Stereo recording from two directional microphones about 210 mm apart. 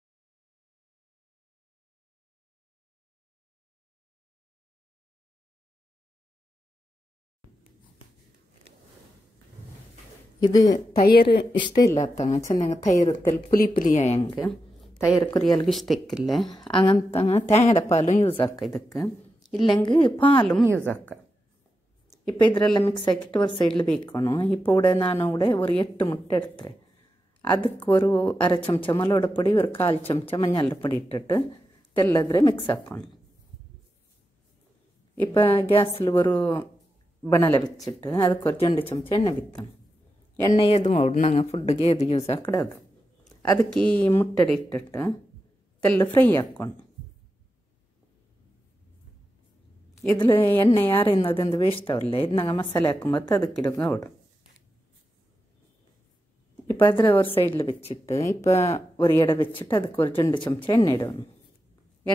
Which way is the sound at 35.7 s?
25° left (ahead or behind).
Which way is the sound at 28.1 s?
10° left (ahead or behind).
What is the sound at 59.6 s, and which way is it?
Speech, 25° left (ahead or behind).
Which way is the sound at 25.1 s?
10° left (ahead or behind).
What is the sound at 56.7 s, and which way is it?
Speech, 20° left (ahead or behind).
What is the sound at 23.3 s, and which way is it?
Speech, 20° left (ahead or behind).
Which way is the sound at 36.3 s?
10° left (ahead or behind).